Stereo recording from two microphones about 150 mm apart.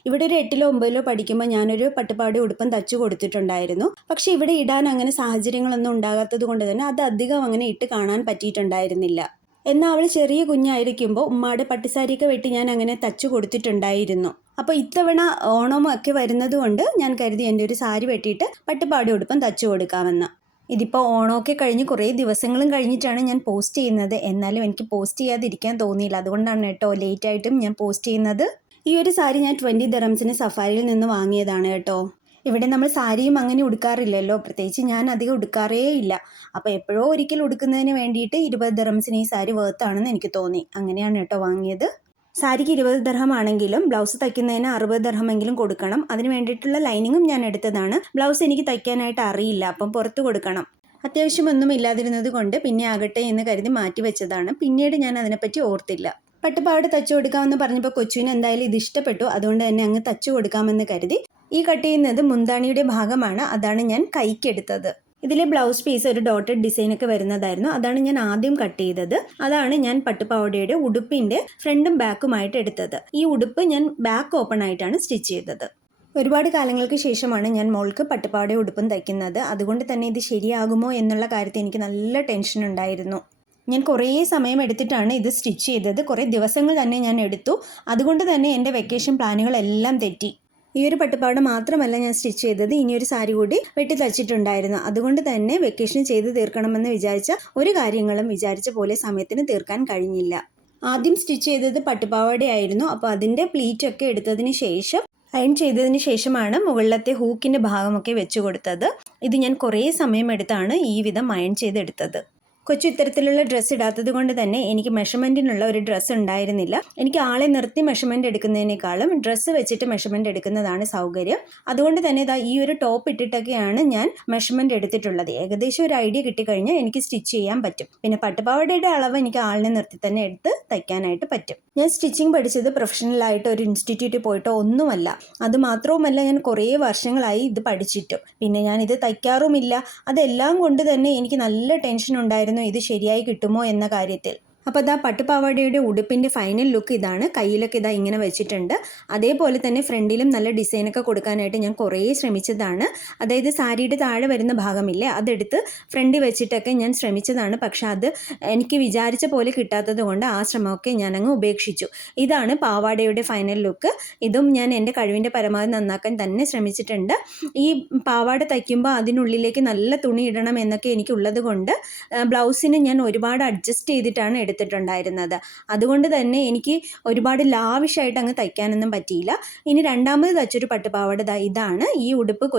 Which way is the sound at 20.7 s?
15° right (ahead or behind).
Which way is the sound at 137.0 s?
20° right (ahead or behind).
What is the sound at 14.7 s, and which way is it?
A woman's voice, 20° right (ahead or behind).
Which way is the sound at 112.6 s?
15° right (ahead or behind).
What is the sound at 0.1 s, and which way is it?
A woman's voice, 25° right (ahead or behind).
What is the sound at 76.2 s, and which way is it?
Speech, 25° right (ahead or behind).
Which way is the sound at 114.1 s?
15° right (ahead or behind).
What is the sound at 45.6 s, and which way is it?
A woman's voice, 15° right (ahead or behind).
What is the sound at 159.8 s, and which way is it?
A woman's voice, 15° right (ahead or behind).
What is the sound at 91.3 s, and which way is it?
A woman's voice, 20° right (ahead or behind).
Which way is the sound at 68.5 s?
10° right (ahead or behind).